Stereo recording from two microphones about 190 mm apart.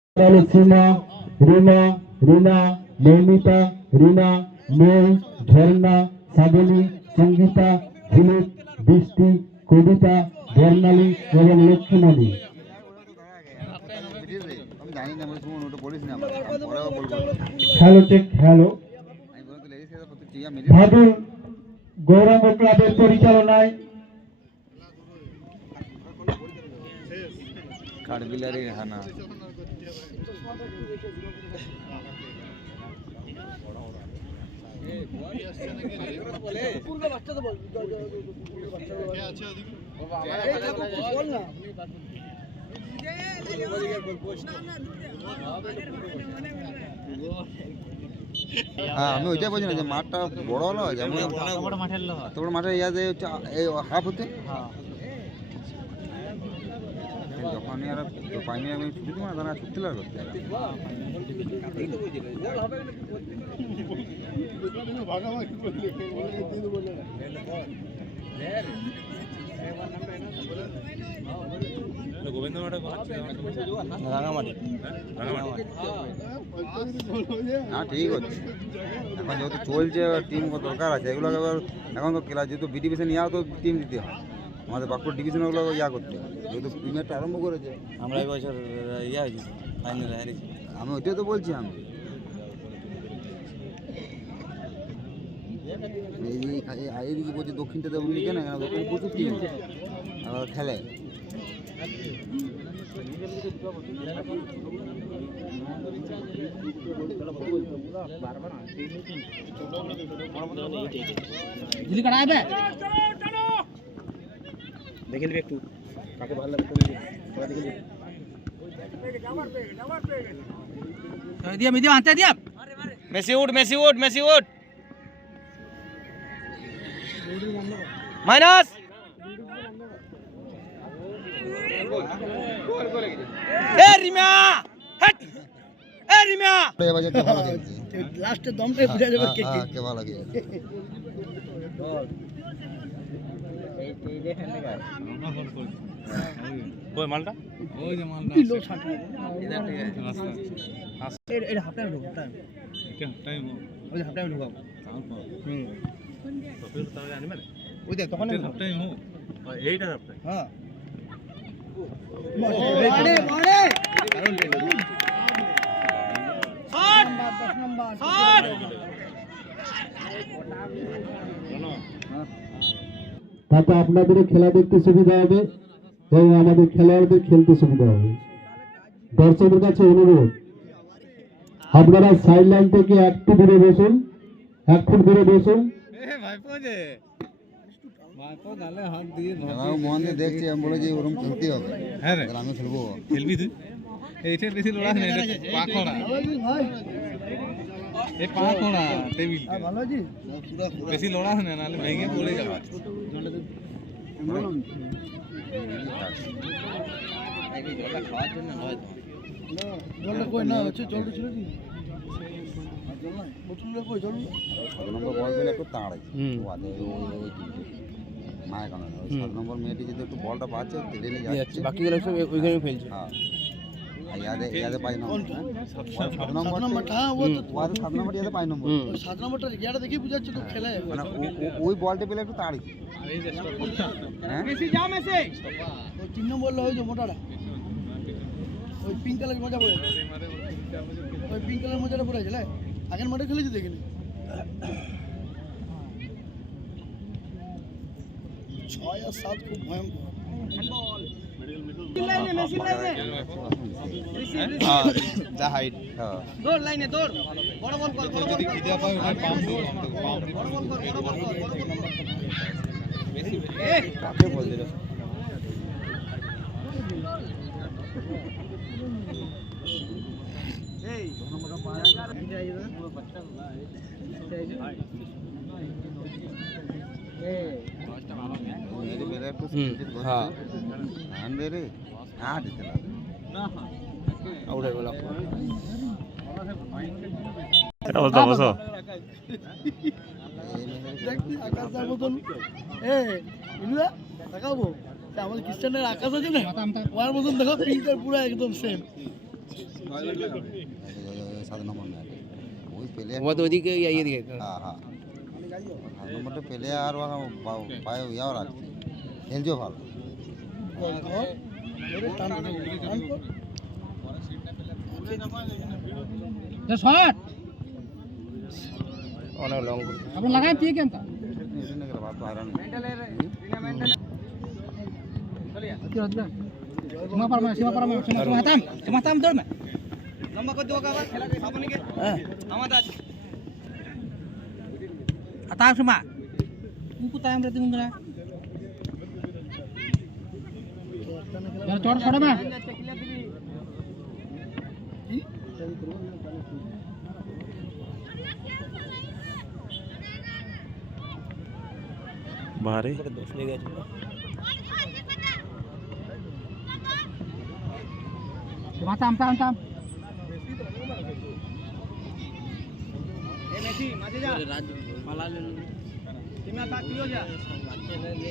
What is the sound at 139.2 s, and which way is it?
Speech, 25° left (ahead or behind).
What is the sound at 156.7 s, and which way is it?
Speech, 20° left (ahead or behind).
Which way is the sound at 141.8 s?
65° left (ahead or behind).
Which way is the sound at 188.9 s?
65° left (ahead or behind).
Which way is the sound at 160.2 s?
40° left (ahead or behind).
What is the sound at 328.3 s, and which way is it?
Speech, 55° right (ahead or behind).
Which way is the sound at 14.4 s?
15° left (ahead or behind).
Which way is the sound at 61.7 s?
55° left (ahead or behind).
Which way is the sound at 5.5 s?
50° right (ahead or behind).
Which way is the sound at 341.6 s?
45° right (ahead or behind).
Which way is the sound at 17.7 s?
45° right (ahead or behind).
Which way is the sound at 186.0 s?
85° left.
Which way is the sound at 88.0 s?
30° right (ahead or behind).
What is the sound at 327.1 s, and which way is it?
Speech, 30° right (ahead or behind).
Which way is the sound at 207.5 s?
50° left (ahead or behind).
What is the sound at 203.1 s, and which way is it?
Vehicle, 60° left (ahead or behind).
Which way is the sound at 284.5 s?
20° right (ahead or behind).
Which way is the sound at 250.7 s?
35° right (ahead or behind).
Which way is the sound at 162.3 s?
65° left (ahead or behind).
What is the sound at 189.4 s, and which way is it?
A man's voice, 45° left (ahead or behind).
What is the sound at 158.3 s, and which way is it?
Speech, 65° left (ahead or behind).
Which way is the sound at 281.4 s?
15° left (ahead or behind).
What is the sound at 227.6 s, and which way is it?
Speech, 25° left (ahead or behind).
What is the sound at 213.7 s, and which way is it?
Speech, 60° left (ahead or behind).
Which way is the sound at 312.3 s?
40° left (ahead or behind).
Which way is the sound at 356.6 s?
60° left (ahead or behind).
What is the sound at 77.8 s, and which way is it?
Speech, 15° left (ahead or behind).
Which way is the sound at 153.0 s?
80° left.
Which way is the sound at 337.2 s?
45° right (ahead or behind).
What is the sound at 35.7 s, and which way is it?
Speech, 40° left (ahead or behind).